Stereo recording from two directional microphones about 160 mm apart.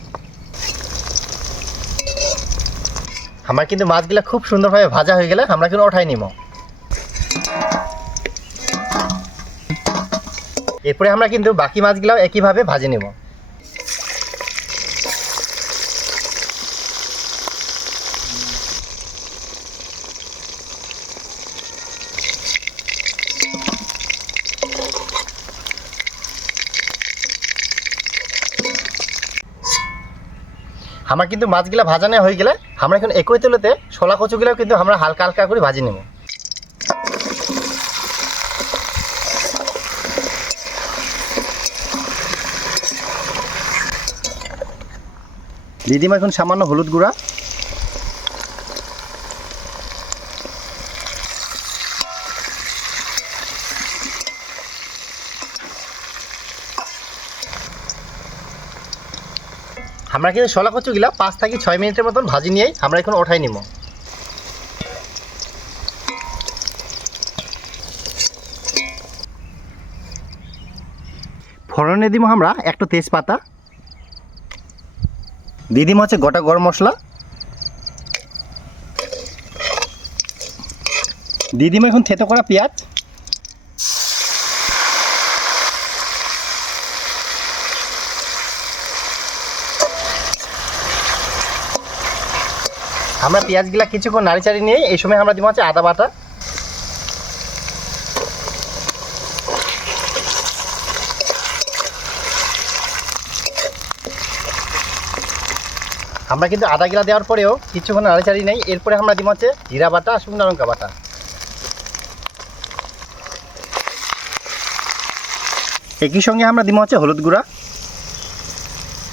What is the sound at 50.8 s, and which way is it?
Boat, centre (ahead or behind).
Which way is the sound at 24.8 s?
10° right (ahead or behind).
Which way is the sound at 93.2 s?
Centre (ahead or behind).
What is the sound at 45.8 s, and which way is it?
Speech, 20° right (ahead or behind).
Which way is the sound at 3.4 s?
Centre (ahead or behind).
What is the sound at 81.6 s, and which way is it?
Speech, 40° right (ahead or behind).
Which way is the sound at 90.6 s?
10° right (ahead or behind).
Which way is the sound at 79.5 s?
10° right (ahead or behind).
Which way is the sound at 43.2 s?
20° right (ahead or behind).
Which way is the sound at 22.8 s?
5° right (ahead or behind).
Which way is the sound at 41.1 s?
20° right (ahead or behind).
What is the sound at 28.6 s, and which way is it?
Water, 10° right (ahead or behind).